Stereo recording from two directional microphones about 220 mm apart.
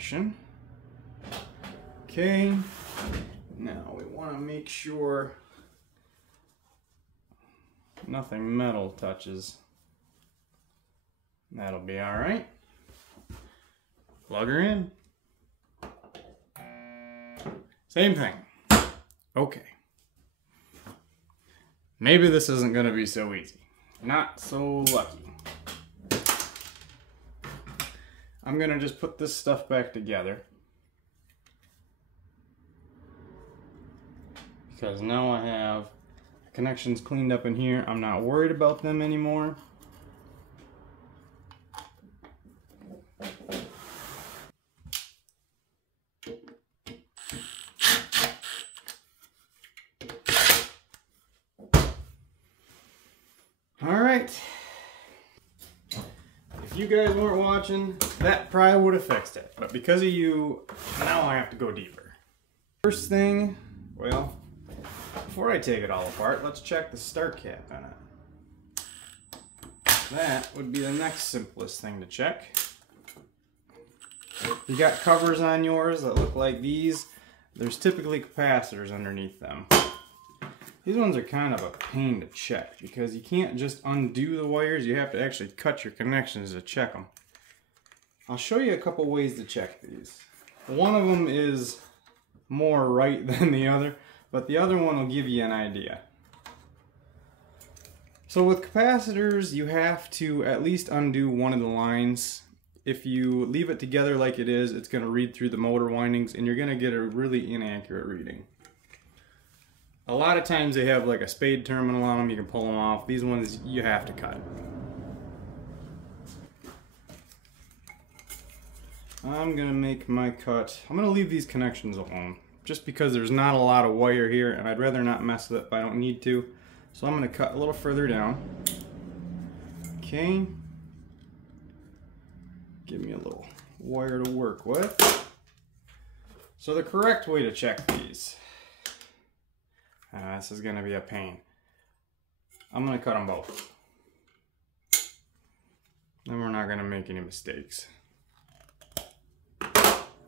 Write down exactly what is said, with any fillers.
section. Okay, now we want to make sure nothing metal touches. That'll be all right. Plug her in. Same thing. Okay. Maybe this isn't going to be so easy. Not so lucky. I'm going to just put this stuff back together. Because now I have connections cleaned up in here. I'm not worried about them anymore. Alright. If you guys weren't watching, that probably would have fixed it. But because of you, now I have to go deeper. First thing, well, before I take it all apart, let's check the start cap on it. That would be the next simplest thing to check. You got covers on yours that look like these. There's typically capacitors underneath them. These ones are kind of a pain to check because you can't just undo the wires. You have to actually cut your connections to check them. I'll show you a couple ways to check these. One of them is more right than the other, but the other one will give you an idea. So with capacitors, you have to at least undo one of the lines. If you leave it together like it is, it's going to read through the motor windings and you're going to get a really inaccurate reading. A lot of times they have like a spade terminal on them, you can pull them off. These ones you have to cut. I'm going to make my cut. I'm going to leave these connections alone. Just because there's not a lot of wire here and I'd rather not mess with it if I don't need to. So I'm going to cut a little further down. Okay. Give me a little wire to work with. So the correct way to check these. Uh, this is going to be a pain. I'm going to cut them both. Then we're not going to make any mistakes.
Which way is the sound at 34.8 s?
45° right (ahead or behind).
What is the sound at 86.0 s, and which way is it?
Speech, 55° right (ahead or behind).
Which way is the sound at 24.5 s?
50° right (ahead or behind).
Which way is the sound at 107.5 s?
60° right (ahead or behind).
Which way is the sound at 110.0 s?
55° right (ahead or behind).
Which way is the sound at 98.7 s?
55° right (ahead or behind).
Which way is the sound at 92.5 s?
50° right (ahead or behind).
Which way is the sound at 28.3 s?
55° right (ahead or behind).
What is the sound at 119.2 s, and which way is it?
Speech, 60° right (ahead or behind).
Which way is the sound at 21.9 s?
60° right (ahead or behind).